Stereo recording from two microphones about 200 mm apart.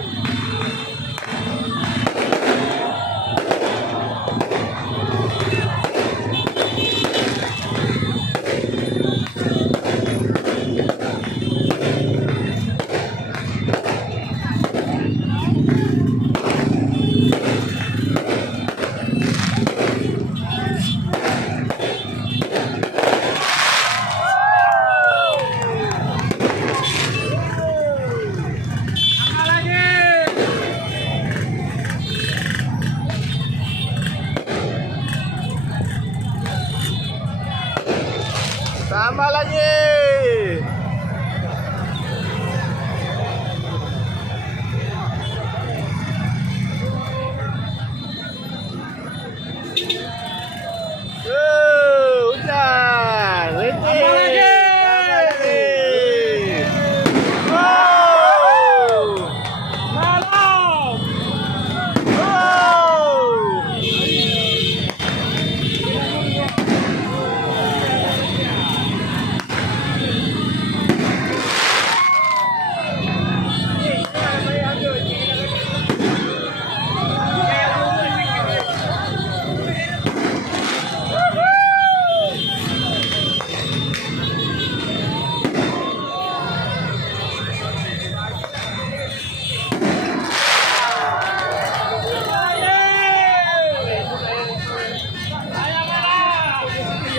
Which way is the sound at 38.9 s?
15° right (ahead or behind).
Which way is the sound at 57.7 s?
5° right (ahead or behind).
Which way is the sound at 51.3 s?
5° right (ahead or behind).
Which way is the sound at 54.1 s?
55° right (ahead or behind).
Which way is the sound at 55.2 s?
10° right (ahead or behind).